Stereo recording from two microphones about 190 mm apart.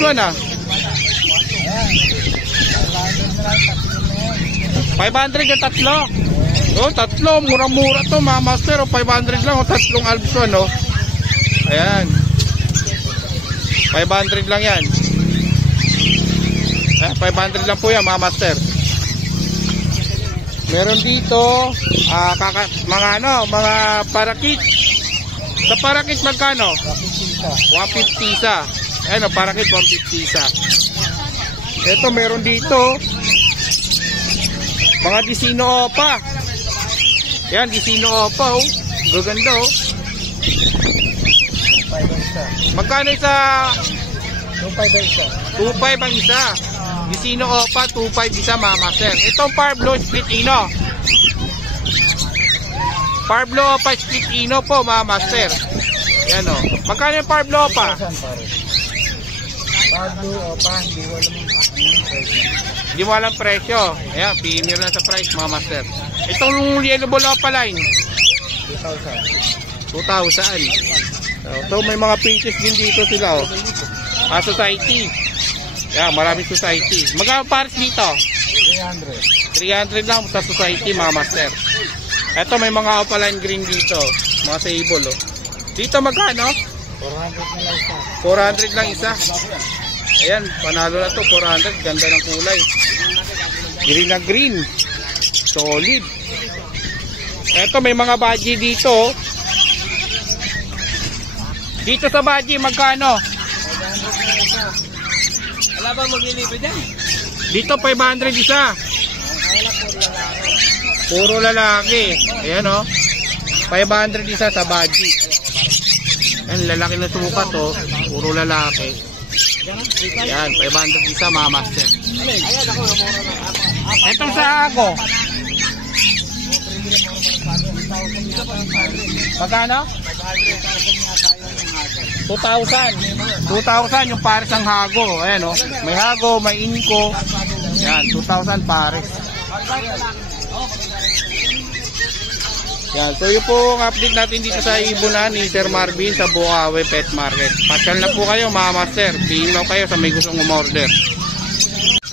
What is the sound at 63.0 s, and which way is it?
Speech, 5° left (ahead or behind).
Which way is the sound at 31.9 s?
15° left (ahead or behind).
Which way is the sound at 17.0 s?
Centre (ahead or behind).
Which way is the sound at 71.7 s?
15° left (ahead or behind).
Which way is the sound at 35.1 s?
10° left (ahead or behind).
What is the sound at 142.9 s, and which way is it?
Speech, 20° left (ahead or behind).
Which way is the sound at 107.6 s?
5° right (ahead or behind).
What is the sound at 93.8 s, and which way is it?
Speech, 10° left (ahead or behind).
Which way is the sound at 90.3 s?
Centre (ahead or behind).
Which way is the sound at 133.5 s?
15° left (ahead or behind).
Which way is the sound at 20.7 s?
20° left (ahead or behind).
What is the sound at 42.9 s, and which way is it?
Speech, centre (ahead or behind).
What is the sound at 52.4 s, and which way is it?
Goose, 35° right (ahead or behind).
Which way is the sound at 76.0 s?
5° left (ahead or behind).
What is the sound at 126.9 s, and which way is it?
Music, 20° left (ahead or behind).